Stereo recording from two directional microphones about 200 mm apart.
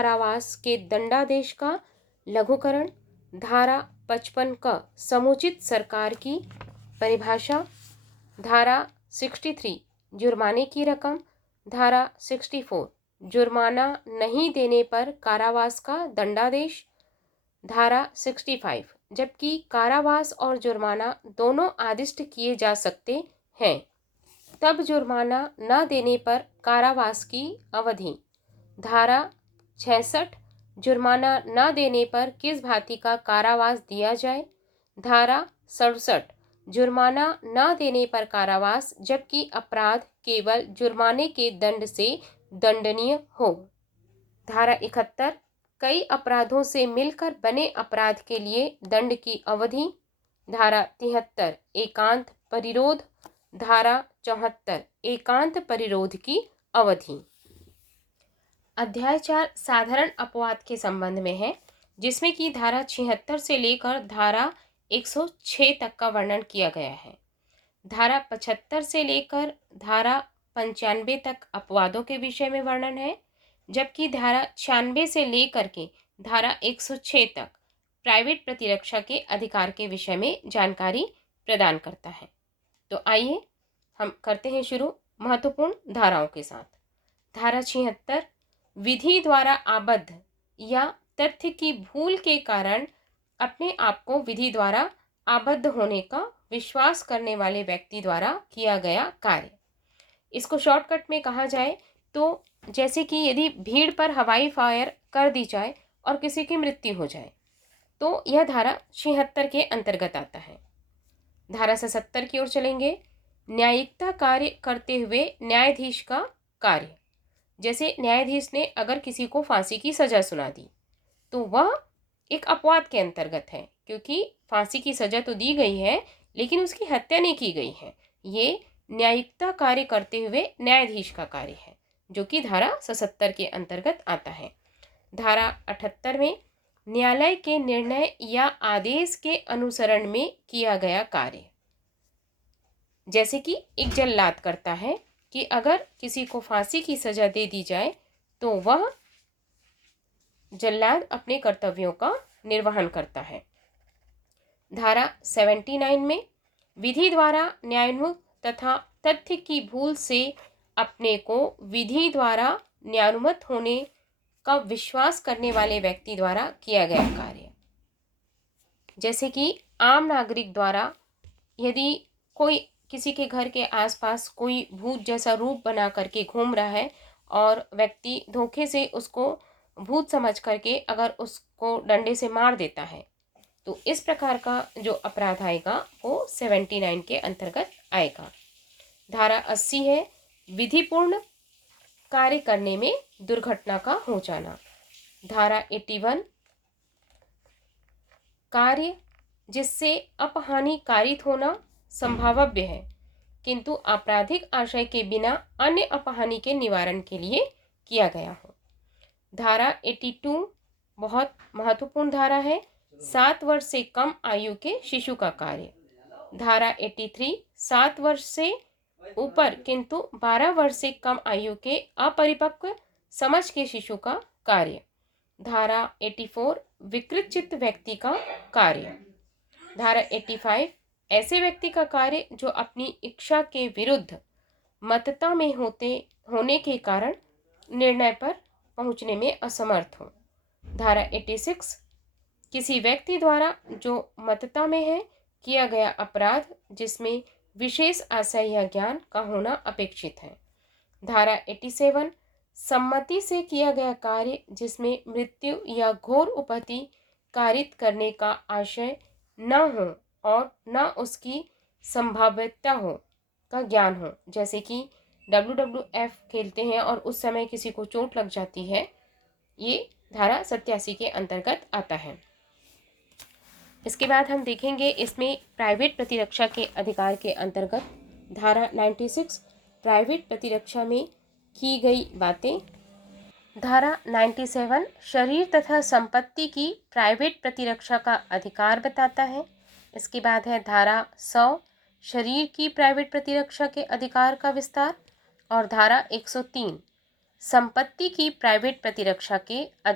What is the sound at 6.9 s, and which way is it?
Speech, 10° left (ahead or behind).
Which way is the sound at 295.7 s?
Centre (ahead or behind).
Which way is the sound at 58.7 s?
20° left (ahead or behind).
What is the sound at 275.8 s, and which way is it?
A woman's voice, 10° left (ahead or behind).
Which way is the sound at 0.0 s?
10° left (ahead or behind).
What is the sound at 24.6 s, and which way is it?
A woman's voice, 10° left (ahead or behind).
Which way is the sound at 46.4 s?
10° left (ahead or behind).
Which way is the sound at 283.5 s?
5° left (ahead or behind).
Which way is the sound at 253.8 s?
25° left (ahead or behind).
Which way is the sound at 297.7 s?
Centre (ahead or behind).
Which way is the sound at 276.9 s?
15° left (ahead or behind).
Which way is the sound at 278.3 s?
35° left (ahead or behind).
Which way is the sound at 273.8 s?
Centre (ahead or behind).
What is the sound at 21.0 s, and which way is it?
Speech, 10° left (ahead or behind).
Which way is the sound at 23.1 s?
10° left (ahead or behind).